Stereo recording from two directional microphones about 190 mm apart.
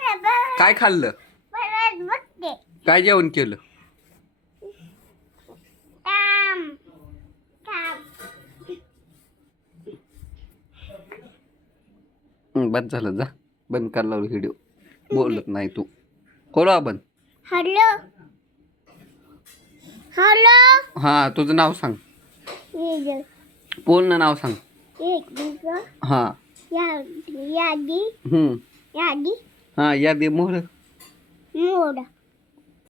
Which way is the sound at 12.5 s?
Centre (ahead or behind).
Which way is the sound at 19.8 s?
20° right (ahead or behind).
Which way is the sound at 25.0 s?
20° right (ahead or behind).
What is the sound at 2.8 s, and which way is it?
Speech, 25° left (ahead or behind).